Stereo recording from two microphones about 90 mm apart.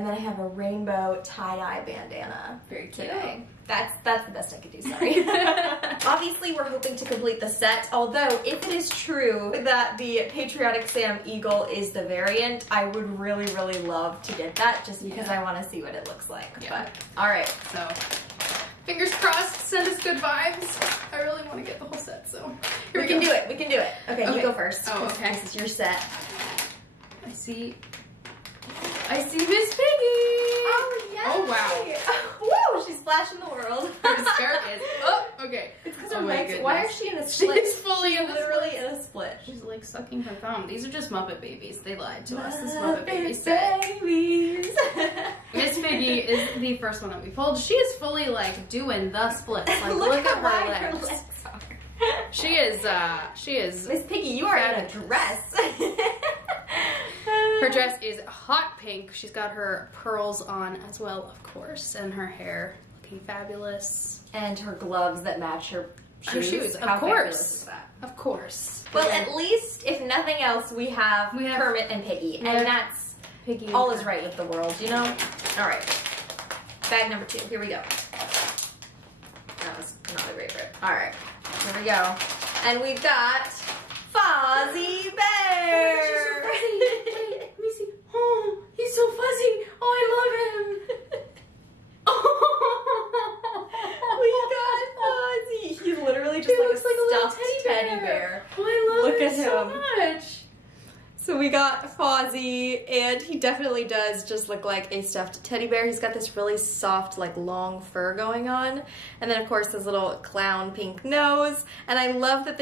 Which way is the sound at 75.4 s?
15° right (ahead or behind).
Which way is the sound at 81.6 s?
20° right (ahead or behind).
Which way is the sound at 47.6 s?
20° left (ahead or behind).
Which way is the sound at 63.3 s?
20° left (ahead or behind).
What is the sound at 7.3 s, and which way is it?
A woman's voice, 15° right (ahead or behind).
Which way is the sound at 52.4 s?
20° left (ahead or behind).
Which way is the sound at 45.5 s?
20° left (ahead or behind).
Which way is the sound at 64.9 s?
20° right (ahead or behind).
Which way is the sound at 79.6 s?
15° right (ahead or behind).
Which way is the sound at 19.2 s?
20° left (ahead or behind).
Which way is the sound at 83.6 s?
15° right (ahead or behind).